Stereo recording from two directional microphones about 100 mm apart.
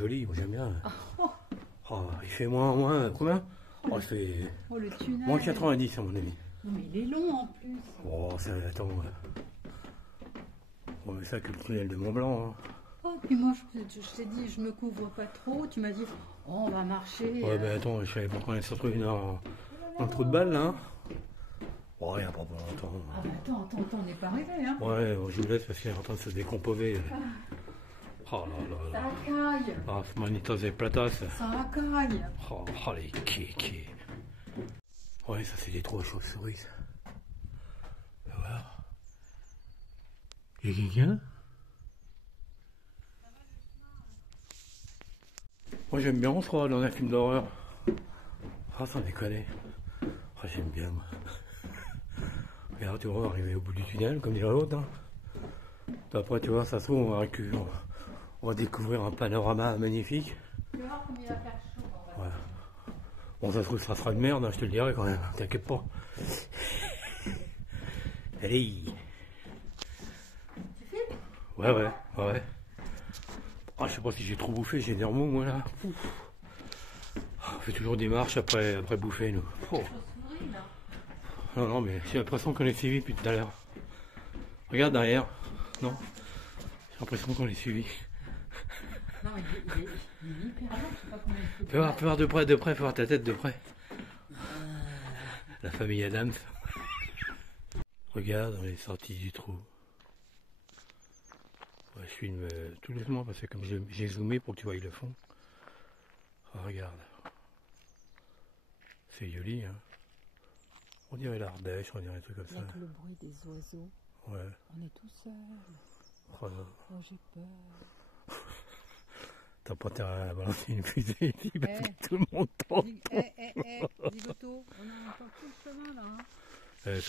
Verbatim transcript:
Joli, moi j'aime bien. Oh. Oh, il fait moins, moins, combien? Oh, il fait oh, le tunnel. Moins quatre-vingt-dix à mon avis. Non mais il est long en plus. Oh, ça, attends. On met ça que le tunnel de Mont Blanc. Hein. Oh, puis moi je, je t'ai dit, je me couvre pas trop. Tu m'as dit, oh, on va marcher. Ouais, euh... ben attends, je savais pas qu'on allait se retrouver dans un trou de balle là. Hein. Oh, rien, pas pour longtemps. Ah, bah attends, attends, attends, on n'est pas arrivé. Hein. Ouais, je vous laisse parce qu'il est en train de se décomposer. Ah. Oh là là là. Ça caille. Ah, manitos et platas. Ça caille. Oh, oh les kékés. Ouais, ça c'est des trous à chauves-souris. On va voir. Il y a quelqu'un? Moi j'aime bien on se croit dans un film d'horreur. Ah, sans déconner. Ah, j'aime bien moi. Regarde, tu vas arriver au bout du tunnel comme dirait l'autre. Hein. Après tu vois, ça se trouve, on va récupérer. On va découvrir un panorama magnifique. Tu vas voir comme il va faire chaud. Ouais. Bon, ça se trouve, ça sera de merde, hein, je te le dirai quand même, t'inquiète pas. Allez. Tu filmes? Ouais, ouais, ouais. Ah, je sais pas si j'ai trop bouffé, j'ai des remous, moi là. Ouf. On fait toujours des marches après, après bouffer, nous. Oh. Non, non, mais j'ai l'impression qu'on est suivi depuis tout à l'heure. Regarde derrière. Non? J'ai l'impression qu'on est suivi. Non, mais il est, il est hyper long, je sais pas comment il faut. Fais voir, fais voir de près, de près, fais voir ta tête de près. Euh... La famille Adams. Regarde, on est sorti du trou. Ouais, je filme euh, tout doucement parce que comme j'ai zoomé pour que tu voyes le fond. Oh, regarde. C'est joli, hein. On dirait l'Ardèche, on dirait des trucs comme ça. Avec le bruit des oiseaux. Ouais. On est tout seul. Oh, oh j'ai peur. T'as pas intérêt à balancer une fusée ici, parce que tout le monde t'entend. Eh, eh, eh, Zigoto, on est encore tout le chemin là. Hein. Euh,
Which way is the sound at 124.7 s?
10° left (ahead or behind).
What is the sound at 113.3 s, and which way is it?
Speech, 40° right (ahead or behind).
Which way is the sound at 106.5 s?
5° left (ahead or behind).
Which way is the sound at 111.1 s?
20° left (ahead or behind).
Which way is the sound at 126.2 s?
15° left (ahead or behind).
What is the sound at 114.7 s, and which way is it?
Speech, 50° right (ahead or behind).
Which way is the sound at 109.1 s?
15° left (ahead or behind).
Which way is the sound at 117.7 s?
30° left (ahead or behind).